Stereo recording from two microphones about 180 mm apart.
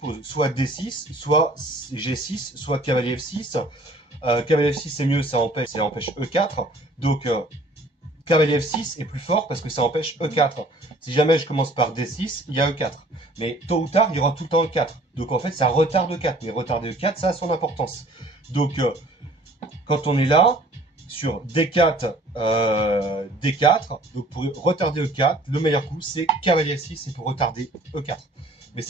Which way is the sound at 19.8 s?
30° left (ahead or behind).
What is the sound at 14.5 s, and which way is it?
Speech, 30° left (ahead or behind).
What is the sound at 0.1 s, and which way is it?
Speech, 30° left (ahead or behind).